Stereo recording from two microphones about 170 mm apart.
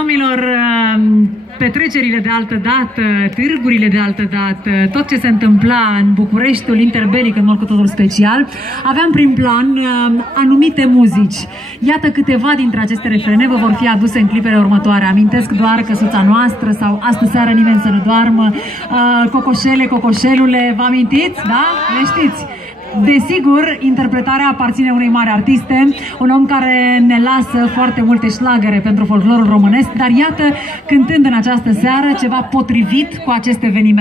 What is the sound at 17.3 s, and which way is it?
A man's voice, 50° right (ahead or behind).